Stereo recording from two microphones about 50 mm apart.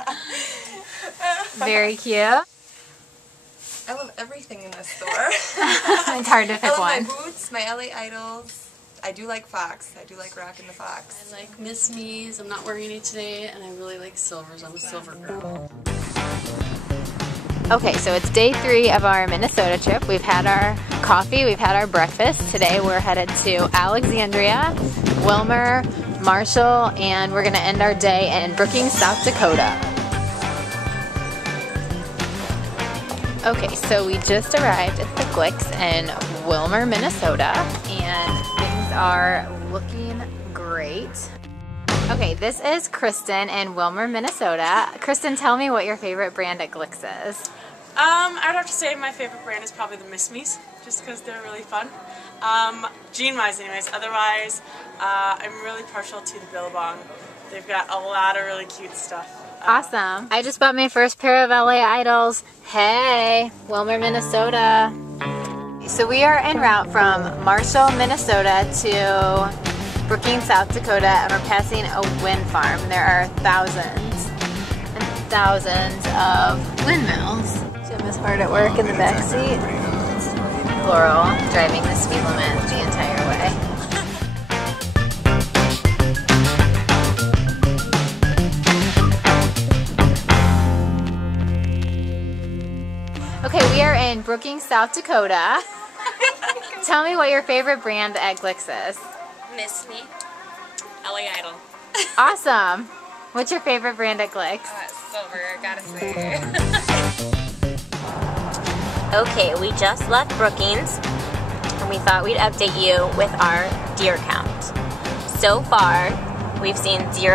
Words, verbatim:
Very cute. I love everything in this store. It's hard to pick I love one. My boots, my L A Idols. I do like Fox. I do like rocking the Fox. I like Miss Me's. I'm not wearing any today, and I really like silvers. I'm a silver girl. Okay, so it's day three of our Minnesota trip. We've had our coffee, we've had our breakfast. Today we're headed to Alexandria, Willmar, Marshall, and we're gonna end our day in Brookings, South Dakota. Okay, so we just arrived at the Glicks in Willmar, Minnesota, and things are looking great. Okay, this is Kristen in Willmar, Minnesota. Kristen, tell me what your favorite brand at Glicks is. Um, I'd have to say my favorite brand is probably the Miss Me's, just because they're really fun. Um, jean-wise anyways, otherwise, uh, I'm really partial to the Billabong. They've got a lot of really cute stuff. Awesome. I just bought my first pair of L A Idols. Hey, Willmar, Minnesota. So we are en route from Marshall, Minnesota to Brookings, South Dakota, and we're passing a wind farm. There are thousands and thousands of windmills. Jim is hard at work in the back seat. Laurel driving the speed limit the entire way. Okay, we are in Brookings, South Dakota. Tell me what your favorite brand at Glicks is. Miss Me, L A Idol. Awesome. What's your favorite brand at Glicks? Oh, it's silver, I gotta say. Okay, we just left Brookings, and we thought we'd update you with our deer count. So far, we've seen zero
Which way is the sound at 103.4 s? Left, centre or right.
Right.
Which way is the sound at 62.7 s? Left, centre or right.
Centre.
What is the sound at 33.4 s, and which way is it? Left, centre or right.
Speech, centre.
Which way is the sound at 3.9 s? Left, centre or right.
Centre.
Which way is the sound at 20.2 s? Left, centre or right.
Centre.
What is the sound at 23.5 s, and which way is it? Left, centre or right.
Speech, centre.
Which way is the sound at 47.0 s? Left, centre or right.
Centre.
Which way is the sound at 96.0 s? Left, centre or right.
Centre.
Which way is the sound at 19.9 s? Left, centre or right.
Centre.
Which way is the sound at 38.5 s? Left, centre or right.
Centre.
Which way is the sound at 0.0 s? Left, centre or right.
Centre.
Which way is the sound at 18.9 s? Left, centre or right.
Centre.